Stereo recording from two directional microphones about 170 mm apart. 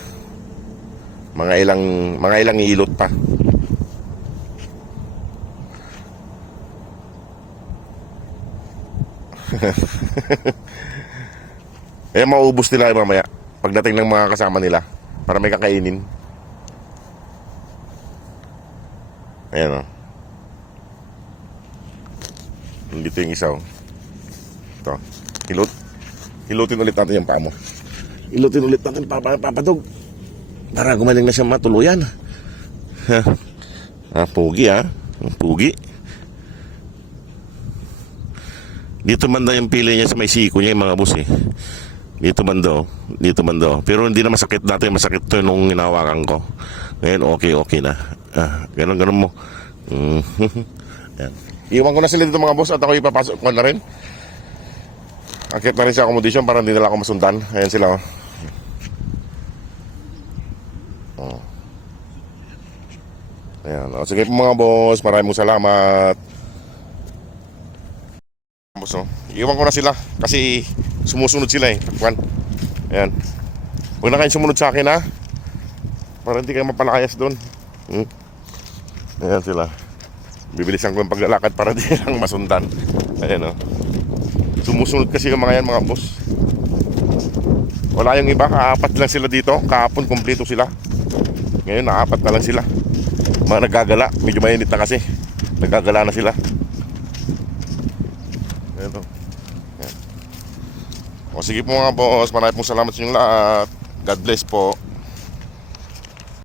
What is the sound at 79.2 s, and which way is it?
Speech, 15° right (ahead or behind).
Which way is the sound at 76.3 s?
Centre (ahead or behind).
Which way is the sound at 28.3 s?
55° right (ahead or behind).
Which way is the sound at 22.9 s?
60° right (ahead or behind).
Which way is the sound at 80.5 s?
5° right (ahead or behind).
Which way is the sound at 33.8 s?
30° right (ahead or behind).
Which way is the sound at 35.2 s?
70° right (ahead or behind).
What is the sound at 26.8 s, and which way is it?
Speech, 90° right.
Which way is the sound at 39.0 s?
90° right.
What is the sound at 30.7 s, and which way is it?
A man's voice, 90° right.